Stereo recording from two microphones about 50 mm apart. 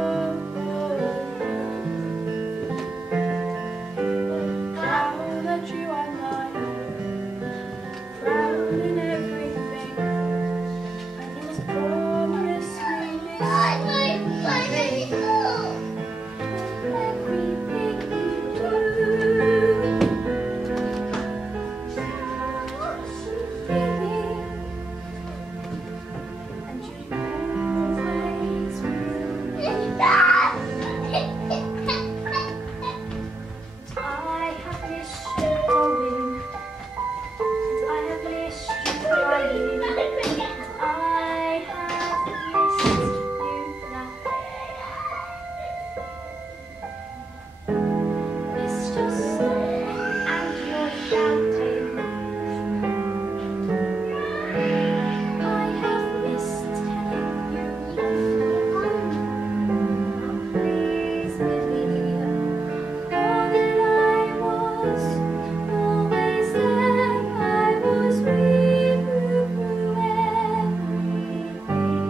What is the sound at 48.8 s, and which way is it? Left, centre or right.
Music, centre.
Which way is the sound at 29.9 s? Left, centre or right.
Centre.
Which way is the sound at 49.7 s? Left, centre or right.
Centre.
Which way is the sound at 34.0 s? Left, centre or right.
Centre.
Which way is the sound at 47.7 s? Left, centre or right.
Right.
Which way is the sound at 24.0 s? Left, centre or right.
Centre.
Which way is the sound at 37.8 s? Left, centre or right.
Centre.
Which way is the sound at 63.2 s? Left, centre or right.
Centre.